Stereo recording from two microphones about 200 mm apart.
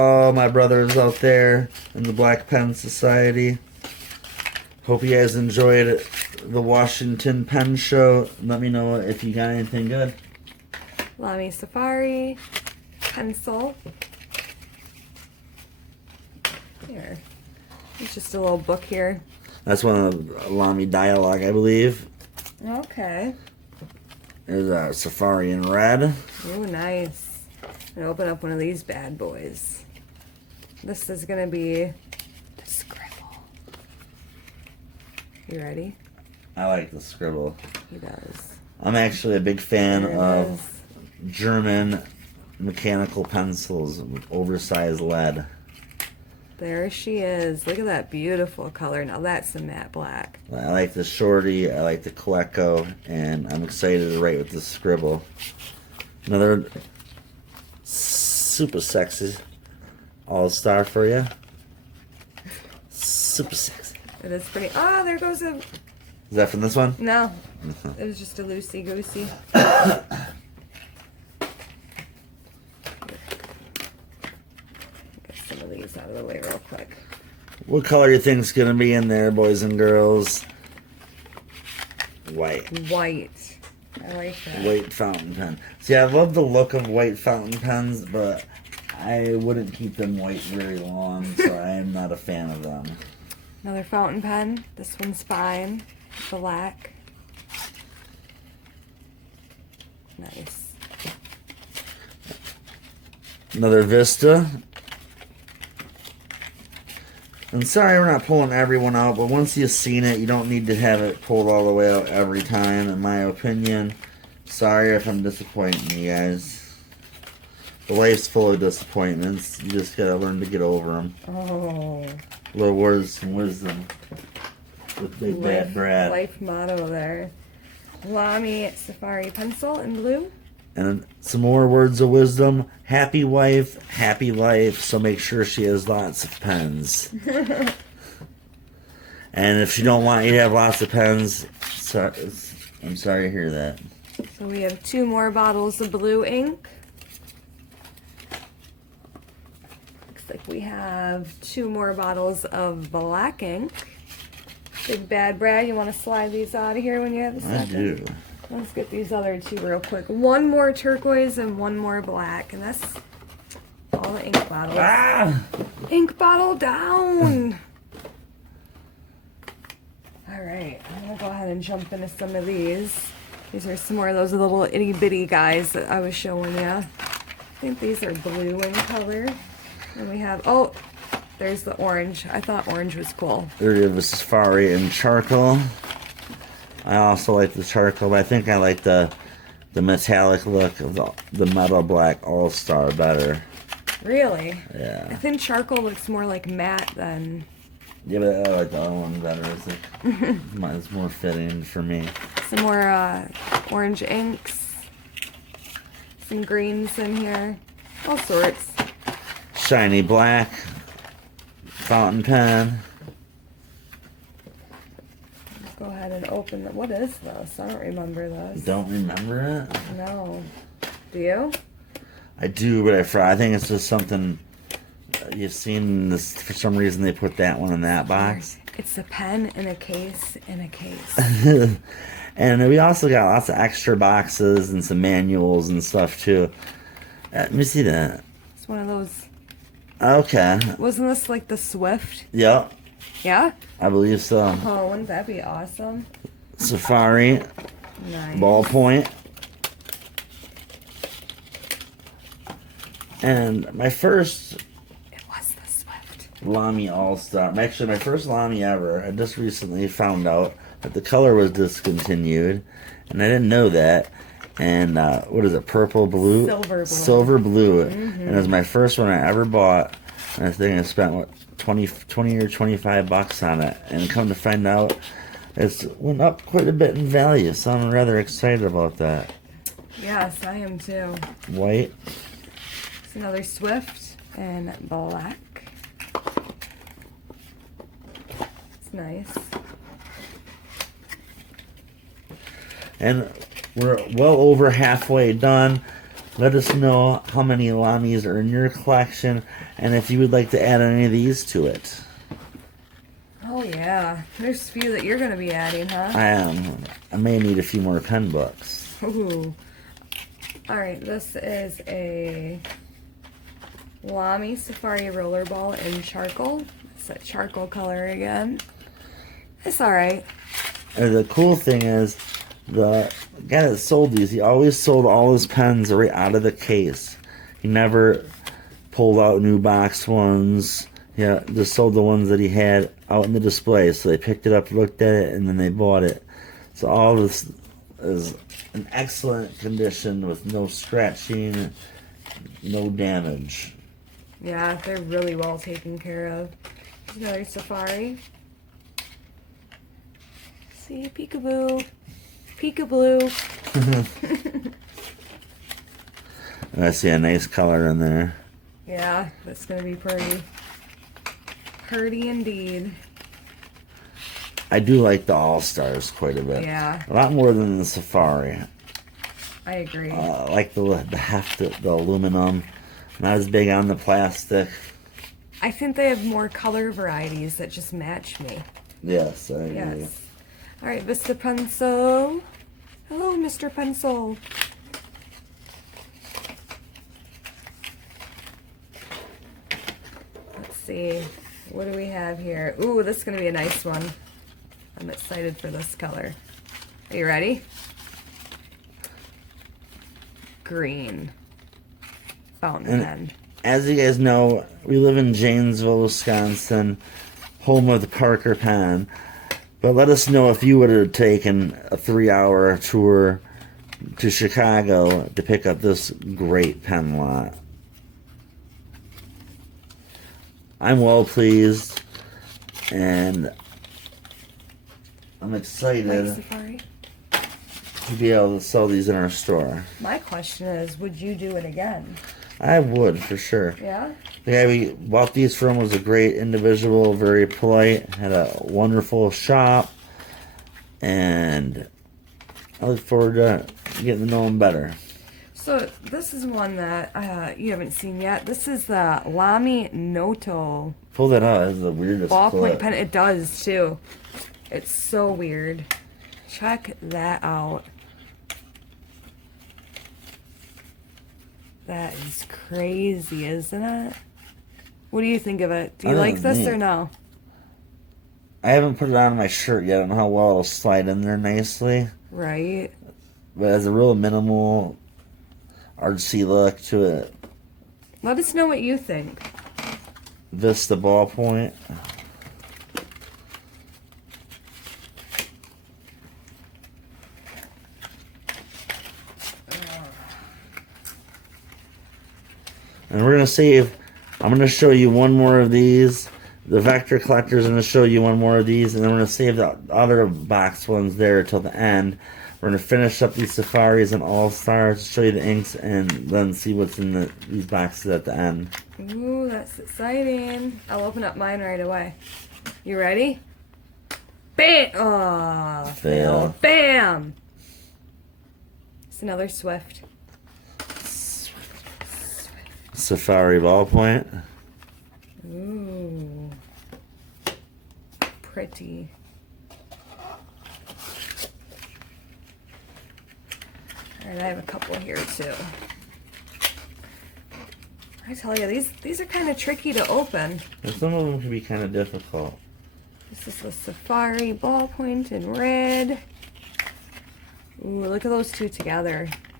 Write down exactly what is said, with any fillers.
All my brothers out there in the Black Pen Society. Hope you guys enjoyed the Washington Pen Show. Let me know if you got anything good. Lamy Safari pencil. Here. It's just a little book here. That's one of Lamy Dialogue, I believe. Okay. There's a Safari in red. Oh, nice. I'm going to open up one of these bad boys. This is going to be the scribble. You ready? I like the scribble. He does. I'm actually a big fan of is. German mechanical pencils with oversized lead. There she is. Look at that beautiful color. Now that's the matte black. I like the Shorty, I like the Coleco, and I'm excited to write with the scribble. Another super sexy all-star for you. Super sexy. It is pretty. Oh, there goes a... Is that from this one? No. It was just a loosey-goosey. Out of the way real quick. What color do you think is going to be in there, boys and girls? White. White. I like that. White fountain pen. See, I love the look of white fountain pens, but I wouldn't keep them white very long, so I am not a fan of them. Another fountain pen. This one's fine. Black. Nice. Another Vista. And sorry we're not pulling everyone out, but once you've seen it, you don't need to have it pulled all the way out every time, in my opinion. Sorry if I'm disappointing you guys. The life's full of disappointments. You just gotta learn to get over them. Oh. Little words and wisdom with Big life, Bad Brad. Life motto there. Lamy Safari pencil in blue. And some more words of wisdom. Happy wife, happy life, so make sure she has lots of pens. And if she don't want you to have lots of pens, so, I'm sorry to hear that. So we have two more bottles of blue ink. Looks like we have two more bottles of black ink. Big Bad Brad, you want to slide these out of here when you have a second? I do. Let's get these other two real quick. One more turquoise and one more black. And that's all the ink bottles. Ah! Ink bottle down! Alright, I'm going to go ahead and jump into some of these. These are some more of those little itty bitty guys that I was showing you. I think these are blue in color. And we have, oh, there's the orange. I thought orange was cool. There is the Safari in charcoal. I also like the charcoal, but I think I like the the metallic look of the, the metal black all-star better. Really? Yeah. I think charcoal looks more like matte than... Yeah, but I like the other one better. It's, like, it's more fitting for me. Some more uh, orange inks. Some greens in here. All sorts. Shiny black. Fountain pen. Go ahead and open it. What is this? I don't remember this. Don't remember it? No. Do you? I do, but I forgot. I think it's just something you've seen. This for some reason they put that one in that box. It's a pen in a case in a case. And we also got lots of extra boxes and some manuals and stuff too. Uh, let me see that. It's one of those. Okay. Wasn't this like the Swift? Yep. Yeah? I believe so. Oh, wouldn't that be awesome? Safari. Nice. Ballpoint. And my first... It was the Swift. Lamy All-Star. Actually, my first Lamy ever. I just recently found out that the color was discontinued. And I didn't know that. And, uh, what is it? Purple blue? Silver blue. Silver blue. Mm-hmm. And it was my first one I ever bought. And I think I spent, what, twenty, twenty or twenty-five bucks on it. And come to find out, it's went up quite a bit in value. So I'm rather excited about that. Yes, I am too. White. It's another Swift and black. It's nice. And we're well over halfway done. Let us know how many Lamis are in your collection and if you would like to add any of these to it. Oh yeah, there's a few that you're going to be adding, huh? I am. I may need a few more pen books. Ooh. Alright, this is a Lamy Safari Rollerball in charcoal. It's a charcoal color again. It's alright. And the cool thing is, the guy that sold these, he always sold all his pens right out of the case. He never pulled out new box ones. Yeah, just sold the ones that he had out in the display. So they picked it up, looked at it, and then they bought it. So all this is in excellent condition with no scratching, no damage. Yeah, they're really well taken care of. Here's another Safari. See, peekaboo. Peekaboo. I see a nice color in there. Yeah, that's going to be pretty. Pretty indeed. I do like the All-Stars quite a bit. Yeah. A lot more than the Safari. I agree. Uh, I like the, the heft, the, the aluminum. Not as big on the plastic. I think they have more color varieties that just match me. Yes, I agree. Yes. Alright, Vista Pencil. Hello, Mister Pencil. Let's see. What do we have here? Ooh, this is going to be a nice one. I'm excited for this color. Are you ready? Green. Fountain pen. As you guys know, we live in Janesville, Wisconsin, home of the Parker pen. But let us know if you would have taken a three-hour tour to Chicago to pick up this great pen lot. I'm well pleased, and I'm excited to be able to sell these in our store. My question is, would you do it again? I would, for sure. Yeah? The guy we bought these from was a great individual, very polite, had a wonderful shop, and I look forward to getting to know him better. So this is one that uh, you haven't seen yet. This is the Lamy Noto. Pull that out. It's the weirdest ballpoint pen. It does too. It's so weird. Check that out. That is crazy, isn't it? What do you think of it? Do you like this neat. or no? I haven't put it on my shirt yet. I don't know how well it'll slide in there nicely. Right. But it has a real minimal artsy look to it. Let us know what you think. Vista ballpoint. And we're going to save, I'm going to show you one more of these. The Vector Collector is going to show you one more of these. And then we're going to save the other box ones there till the end. We're going to finish up these Safaris and All-Stars, show you the inks, and then see what's in the, these boxes at the end. Ooh, that's exciting. I'll open up mine right away. You ready? Bam! Oh, fail. Bam! It's another Swift. Swift. Safari ballpoint. Ooh. Pretty. Alright, I have a couple here too. I tell you, these these are kind of tricky to open. And some of them can be kind of difficult. This is the Safari ballpoint in red. Ooh, look at those two together.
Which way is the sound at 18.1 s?
55° left (ahead or behind).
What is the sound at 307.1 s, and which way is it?
Speech, 50° right (ahead or behind).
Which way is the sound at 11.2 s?
50° left (ahead or behind).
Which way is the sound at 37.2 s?
50° right (ahead or behind).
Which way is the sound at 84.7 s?
50° right (ahead or behind).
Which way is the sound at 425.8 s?
50° right (ahead or behind).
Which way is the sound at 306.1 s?
50° right (ahead or behind).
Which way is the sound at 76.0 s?
40° left (ahead or behind).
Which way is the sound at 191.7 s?
55° right (ahead or behind).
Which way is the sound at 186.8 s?
50° right (ahead or behind).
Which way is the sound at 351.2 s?
45° left (ahead or behind).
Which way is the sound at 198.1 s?
45° right (ahead or behind).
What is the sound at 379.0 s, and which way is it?
Speech, 55° right (ahead or behind).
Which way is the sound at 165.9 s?
40° left (ahead or behind).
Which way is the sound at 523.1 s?
55° right (ahead or behind).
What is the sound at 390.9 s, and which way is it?
Stir, 50° left (ahead or behind).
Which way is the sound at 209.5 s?
50° right (ahead or behind).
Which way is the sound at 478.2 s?
50° left (ahead or behind).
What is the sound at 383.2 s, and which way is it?
Speech, 45° left (ahead or behind).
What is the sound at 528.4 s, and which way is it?
Speech, 50° left (ahead or behind).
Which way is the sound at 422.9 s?
55° right (ahead or behind).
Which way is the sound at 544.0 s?
50° left (ahead or behind).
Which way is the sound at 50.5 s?
50° right (ahead or behind).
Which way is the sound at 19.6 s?
50° right (ahead or behind).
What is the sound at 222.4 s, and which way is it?
Speech, 50° right (ahead or behind).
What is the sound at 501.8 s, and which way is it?
Speech, 50° right (ahead or behind).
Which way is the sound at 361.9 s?
50° left (ahead or behind).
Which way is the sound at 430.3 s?
50° left (ahead or behind).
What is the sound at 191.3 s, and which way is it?
Speech, 40° right (ahead or behind).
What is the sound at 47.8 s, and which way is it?
Speech, 50° left (ahead or behind).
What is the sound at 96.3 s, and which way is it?
Speech, 45° left (ahead or behind).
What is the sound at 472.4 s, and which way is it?
Speech, 45° left (ahead or behind).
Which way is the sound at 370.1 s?
50° right (ahead or behind).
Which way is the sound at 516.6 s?
50° left (ahead or behind).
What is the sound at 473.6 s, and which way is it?
Speech, 50° right (ahead or behind).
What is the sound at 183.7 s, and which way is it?
Speech, 50° right (ahead or behind).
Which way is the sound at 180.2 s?
50° left (ahead or behind).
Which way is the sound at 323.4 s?
50° right (ahead or behind).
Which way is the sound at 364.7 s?
50° right (ahead or behind).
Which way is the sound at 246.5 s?
55° right (ahead or behind).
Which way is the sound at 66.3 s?
55° right (ahead or behind).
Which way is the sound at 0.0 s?
50° right (ahead or behind).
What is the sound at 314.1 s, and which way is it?
Speech, 45° left (ahead or behind).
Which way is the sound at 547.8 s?
55° left (ahead or behind).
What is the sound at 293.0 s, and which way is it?
Speech, 50° right (ahead or behind).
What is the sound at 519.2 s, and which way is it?
A woman's voice, 50° left (ahead or behind).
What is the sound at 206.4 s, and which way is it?
Speech, 50° left (ahead or behind).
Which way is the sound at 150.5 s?
45° left (ahead or behind).